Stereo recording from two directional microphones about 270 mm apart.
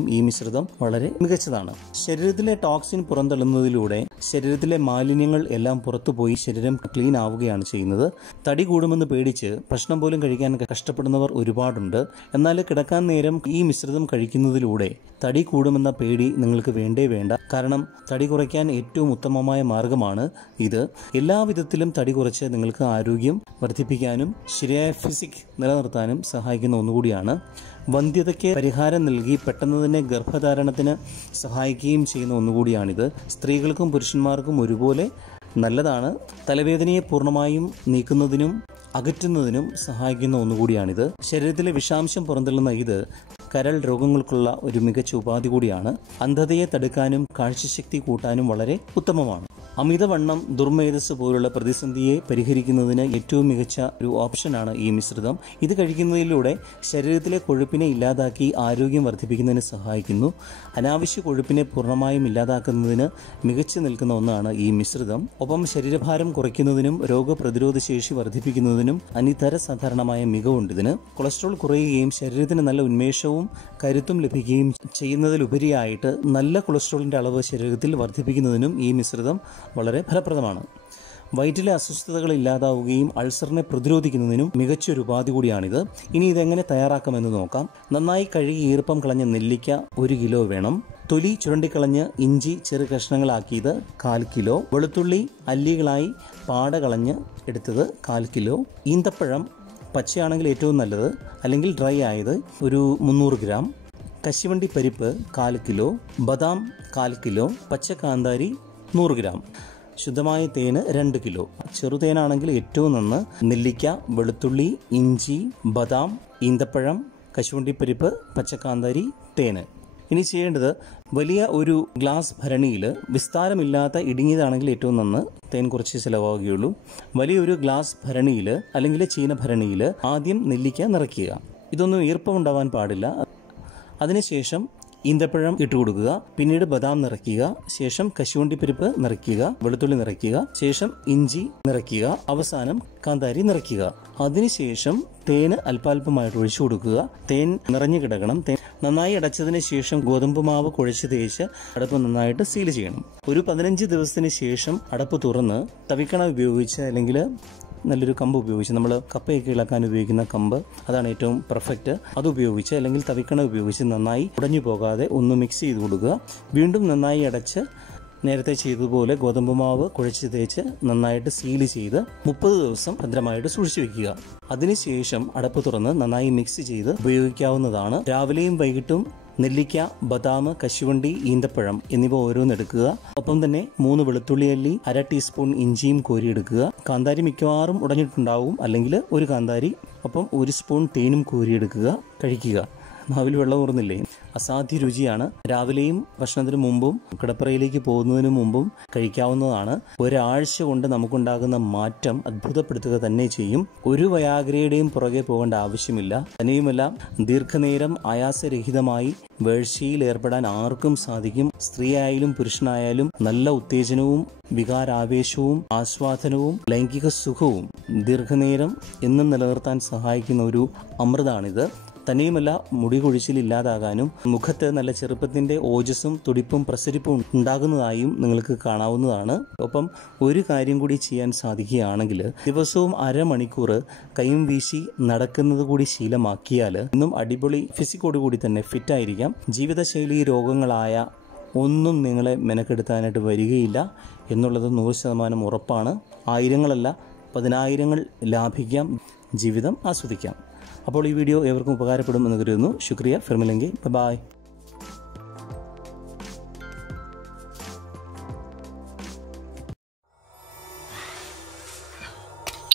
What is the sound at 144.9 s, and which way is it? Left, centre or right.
Speech, left.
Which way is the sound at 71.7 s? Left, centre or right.
Left.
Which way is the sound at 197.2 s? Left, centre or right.
Left.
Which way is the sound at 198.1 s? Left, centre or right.
Left.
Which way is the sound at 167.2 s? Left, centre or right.
Centre.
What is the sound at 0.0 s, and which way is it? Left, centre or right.
Speech, centre.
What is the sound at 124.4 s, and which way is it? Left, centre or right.
Speech, centre.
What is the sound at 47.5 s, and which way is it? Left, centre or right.
Speech, left.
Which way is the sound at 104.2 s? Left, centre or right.
Centre.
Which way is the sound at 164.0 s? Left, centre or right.
Left.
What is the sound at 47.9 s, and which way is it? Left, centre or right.
Speech, left.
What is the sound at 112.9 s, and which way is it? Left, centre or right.
Speech, left.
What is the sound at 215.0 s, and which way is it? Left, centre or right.
Speech, left.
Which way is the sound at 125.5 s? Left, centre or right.
Centre.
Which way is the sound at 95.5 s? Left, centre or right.
Centre.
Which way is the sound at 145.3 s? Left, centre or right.
Centre.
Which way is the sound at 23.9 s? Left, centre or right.
Left.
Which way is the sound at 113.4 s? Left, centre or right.
Centre.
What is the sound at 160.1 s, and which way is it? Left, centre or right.
Speech, left.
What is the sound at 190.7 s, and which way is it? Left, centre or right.
Speech, left.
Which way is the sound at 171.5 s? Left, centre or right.
Left.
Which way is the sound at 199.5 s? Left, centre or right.
Left.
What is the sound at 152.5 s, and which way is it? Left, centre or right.
Speech, left.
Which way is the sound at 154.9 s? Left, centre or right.
Left.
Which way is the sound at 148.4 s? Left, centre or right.
Left.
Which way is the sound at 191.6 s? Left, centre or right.
Left.